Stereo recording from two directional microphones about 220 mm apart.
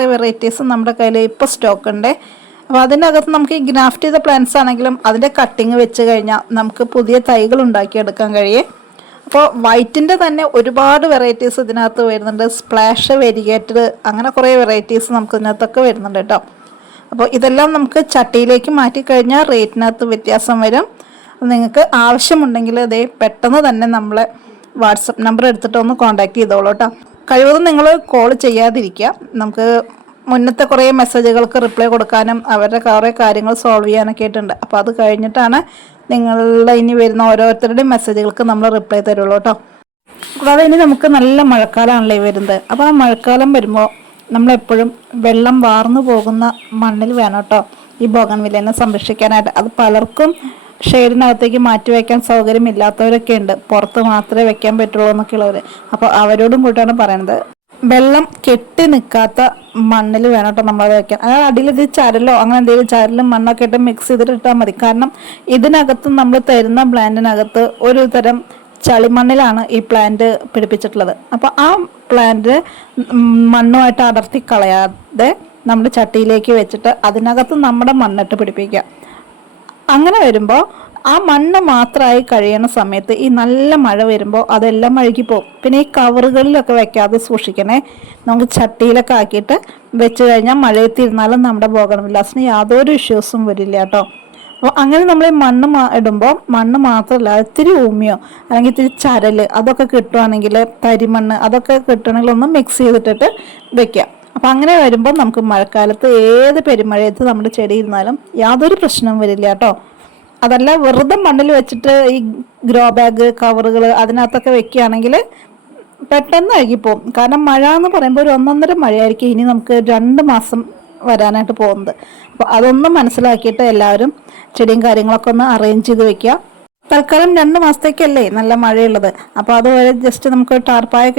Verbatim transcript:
വെറൈറ്റീസും നമ്മുടെ കയ്യിൽ ഇപ്പോൾ സ്റ്റോക്ക് ഉണ്ട്. അപ്പോൾ അതിനകത്ത് നമുക്ക് ഈ ഗ്രാഫ്റ്റ് ചെയ്ത പ്ലാന്റ്സ് ആണെങ്കിലും അതിൻ്റെ കട്ടിങ് വെച്ച് കഴിഞ്ഞാൽ നമുക്ക് പുതിയ തൈകൾ ഉണ്ടാക്കിയെടുക്കാൻ കഴിയും. അപ്പോൾ വൈറ്റിൻ്റെ തന്നെ ഒരുപാട് വെറൈറ്റീസ് ഇതിനകത്ത് വരുന്നുണ്ട്. സ്പ്ലാഷ്, വെരിഗേറ്റഡ്, അങ്ങനെ കുറേ വെറൈറ്റീസ് നമുക്ക് ഇതിനകത്തൊക്കെ വരുന്നുണ്ട് കേട്ടോ. അപ്പോൾ ഇതെല്ലാം നമുക്ക് ചട്ടിയിലേക്ക് മാറ്റിക്കഴിഞ്ഞാൽ റേറ്റിനകത്ത് വ്യത്യാസം വരും. നിങ്ങൾക്ക് ആവശ്യമുണ്ടെങ്കിൽ അതേ പെട്ടെന്ന് തന്നെ നമ്മളെ വാട്സപ്പ് നമ്പർ എടുത്തിട്ട് ഒന്ന് കോൺടാക്ട് ചെയ്തോളൂ കേട്ടോ. കഴിവതും നിങ്ങൾ കോൾ ചെയ്യാതിരിക്കുക. നമുക്ക് മുന്നത്തെ കുറേ മെസ്സേജുകൾക്ക് റിപ്ലൈ കൊടുക്കാനും അവരുടെ കുറേ കാര്യങ്ങൾ സോൾവ് ചെയ്യാനൊക്കെ ആയിട്ടുണ്ട്. അപ്പോൾ അത് കഴിഞ്ഞിട്ടാണ് നിങ്ങളുടെ ഇനി വരുന്ന ഓരോരുത്തരുടെയും മെസ്സേജുകൾക്ക് നമ്മൾ റിപ്ലൈ തരുള്ളൂ കേട്ടോ. കൂടാതെ ഇനി നമുക്ക് നല്ല മഴക്കാലമാണല്ലേ വരുന്നത്. അപ്പോൾ ആ മഴക്കാലം വരുമ്പോൾ നമ്മളെപ്പോഴും വെള്ളം വാർന്നു പോകുന്ന മണ്ണിൽ വേണം കേട്ടോ ഈ ബോഗൺവില്ലേനെ സംരക്ഷിക്കാനായിട്ട്. അത് പലർക്കും ഷെയ്ഡിനകത്തേക്ക് മാറ്റി വയ്ക്കാൻ സൗകര്യമില്ലാത്തവരൊക്കെ ഉണ്ട്, പുറത്ത് മാത്രമേ വെക്കാൻ പറ്റുള്ളൂ എന്നൊക്കെ ഉള്ളവർ. അപ്പോൾ അവരോടും കൂട്ടാണ് പറയുന്നത്, വെള്ളം കെട്ടി നിൽക്കാത്ത മണ്ണിൽ വേണം കേട്ടോ നമ്മളത് വെക്കാൻ. അതായത് അടിയിൽ ഇത് ചരലോ അങ്ങനെ എന്തെങ്കിലും ചരലും മണ്ണൊക്കെ ഇട്ട് മിക്സ് ചെയ്തിട്ട് ഇട്ടാൽ മതി. കാരണം ഇതിനകത്ത് നമ്മൾ തരുന്ന പ്ലാന്റിനകത്ത് ഒരു തരം ചളിമണ്ണിലാണ് ഈ പ്ലാന്റ് പിടിപ്പിച്ചിട്ടുള്ളത്. അപ്പോൾ ആ പ്ലാന്റ് മണ്ണുമായിട്ട് അടർത്തി കളയാതെ നമ്മൾ ചട്ടിയിലേക്ക് വെച്ചിട്ട് അതിനകത്ത് നമ്മുടെ മണ്ണിട്ട് പിടിപ്പിക്കുക. അങ്ങനെ വരുമ്പോൾ ആ മണ്ണ് മാത്രമായി കഴിയുന്ന സമയത്ത് ഈ നല്ല മഴ വരുമ്പോൾ അതെല്ലാം അഴുകി പോകും. പിന്നെ ഈ കവറുകളിലൊക്കെ വെക്കാതെ സൂക്ഷിക്കണേ. നമുക്ക് ചട്ടിയിലൊക്കെ ആക്കിയിട്ട് വെച്ച് കഴിഞ്ഞാൽ മഴയത്തിരുന്നാലും നമ്മുടെ ബോഗൺവില്ലാസിന് യാതൊരു ഇഷ്യൂസും വരില്ല കേട്ടോ. അപ്പോൾ അങ്ങനെ നമ്മൾ ഈ മണ്ണ് ഇടുമ്പോൾ മണ്ണ് മാത്രമല്ല ഇത്തിരി ഊമിയോ അല്ലെങ്കിൽ ഇത്തിരി ചരല് അതൊക്കെ കിട്ടുവാണെങ്കിൽ, തരിമണ്ണ് അതൊക്കെ കിട്ടുകയാണെങ്കിൽ ഒന്ന് മിക്സ് ചെയ്തിട്ടിട്ട് വെക്കാം. അപ്പം അങ്ങനെ വരുമ്പോൾ നമുക്ക് മഴക്കാലത്ത് ഏത് പെരുമഴയത്ത് നമ്മുടെ ചെടി ഇരുന്നാലും യാതൊരു പ്രശ്നവും വരില്ല കേട്ടോ. അതല്ല വെറുതെ മണ്ണിൽ വെച്ചിട്ട് ഈ ഗ്രോ ബാഗ്, കവറുകൾ അതിനകത്തൊക്കെ വെക്കുകയാണെങ്കിൽ പെട്ടെന്ന് അഴുകിപ്പോവും. കാരണം മഴ എന്ന് പറയുമ്പോൾ ഒരു ഒന്നൊന്നര മഴയായിരിക്കും ഇനി നമുക്ക് രണ്ട് മാസം വരാനായിട്ട് പോകുന്നത്. അപ്പോൾ അതൊന്നും മനസ്സിലാക്കിയിട്ട് എല്ലാവരും ചെടിയും കാര്യങ്ങളൊക്കെ ഒന്ന് അറേഞ്ച് ചെയ്ത് വെക്കുക. തൽക്കാലം രണ്ട് മാസത്തേക്കല്ലേ നല്ല മഴയുള്ളത്. അപ്പോൾ അതുവരെ ജസ്റ്റ് നമുക്ക് ടാർപ്പായ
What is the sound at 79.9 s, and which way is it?
A woman's voice, 35° right (ahead or behind).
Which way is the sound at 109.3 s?
35° right (ahead or behind).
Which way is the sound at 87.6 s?
35° right (ahead or behind).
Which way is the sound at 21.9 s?
15° right (ahead or behind).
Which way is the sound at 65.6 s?
30° right (ahead or behind).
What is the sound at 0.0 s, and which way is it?
Speech, 10° right (ahead or behind).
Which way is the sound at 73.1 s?
25° right (ahead or behind).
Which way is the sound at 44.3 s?
30° right (ahead or behind).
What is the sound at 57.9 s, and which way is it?
A woman's voice, 45° right (ahead or behind).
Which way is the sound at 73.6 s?
35° right (ahead or behind).